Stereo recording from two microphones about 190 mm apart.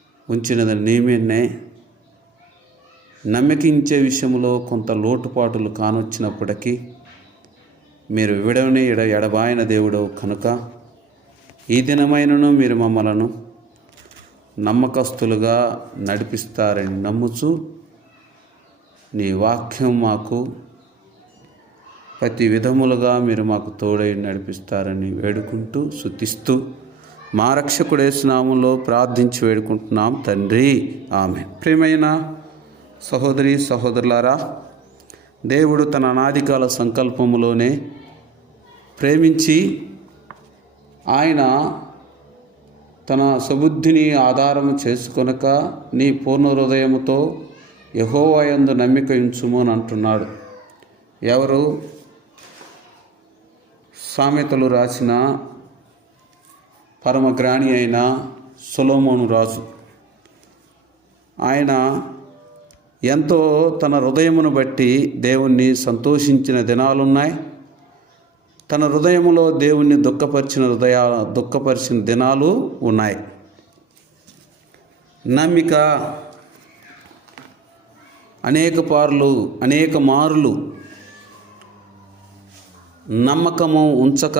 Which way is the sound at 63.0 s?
50° right (ahead or behind).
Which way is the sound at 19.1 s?
50° right (ahead or behind).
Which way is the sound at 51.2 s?
60° right (ahead or behind).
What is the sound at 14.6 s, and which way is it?
A man's voice, 45° right (ahead or behind).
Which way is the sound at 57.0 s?
45° right (ahead or behind).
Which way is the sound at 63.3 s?
50° right (ahead or behind).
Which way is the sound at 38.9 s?
50° right (ahead or behind).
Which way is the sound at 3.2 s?
45° right (ahead or behind).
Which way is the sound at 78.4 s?
50° right (ahead or behind).